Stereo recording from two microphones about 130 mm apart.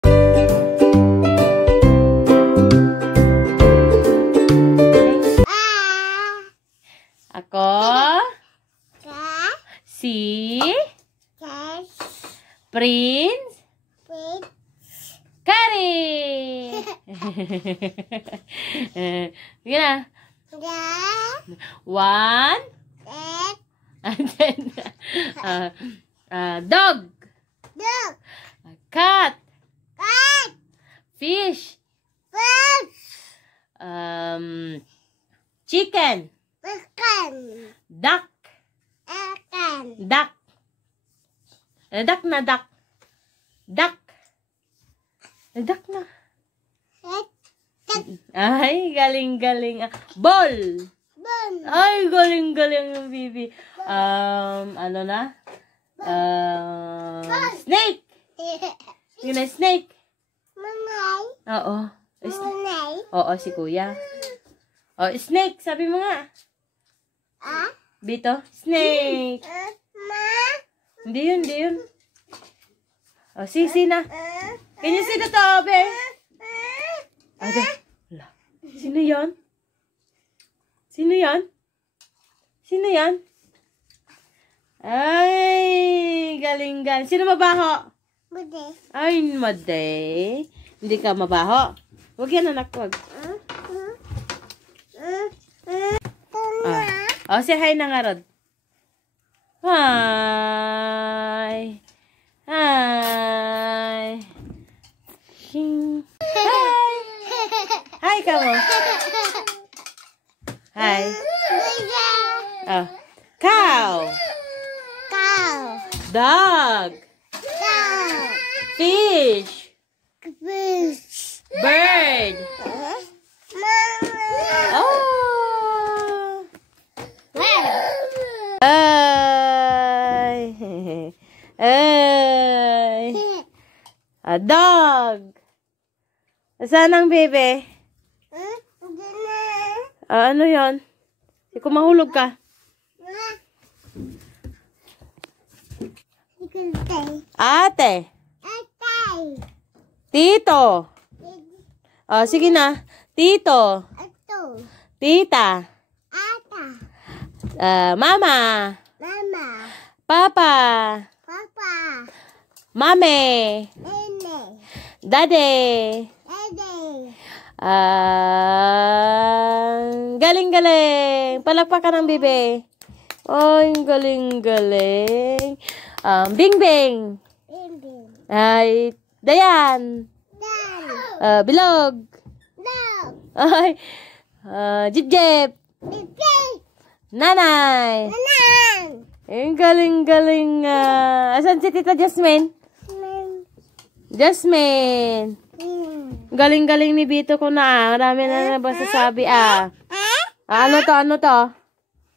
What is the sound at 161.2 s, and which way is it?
A child's voice, 20° right (ahead or behind).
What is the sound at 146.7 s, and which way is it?
A child's voice, 10° left (ahead or behind).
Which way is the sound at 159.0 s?
20° right (ahead or behind).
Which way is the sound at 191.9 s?
20° right (ahead or behind).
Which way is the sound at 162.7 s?
5° right (ahead or behind).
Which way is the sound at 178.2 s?
5° left (ahead or behind).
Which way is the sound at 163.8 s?
20° right (ahead or behind).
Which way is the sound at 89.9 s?
25° right (ahead or behind).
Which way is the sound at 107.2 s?
20° right (ahead or behind).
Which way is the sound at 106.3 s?
25° right (ahead or behind).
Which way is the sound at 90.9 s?
30° right (ahead or behind).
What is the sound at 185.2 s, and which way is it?
A woman's voice, 25° left (ahead or behind).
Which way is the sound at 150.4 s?
10° right (ahead or behind).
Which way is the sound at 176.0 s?
5° right (ahead or behind).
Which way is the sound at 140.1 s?
15° right (ahead or behind).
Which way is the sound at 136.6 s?
10° right (ahead or behind).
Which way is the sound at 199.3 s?
10° left (ahead or behind).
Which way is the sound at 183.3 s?
5° left (ahead or behind).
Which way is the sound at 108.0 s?
10° right (ahead or behind).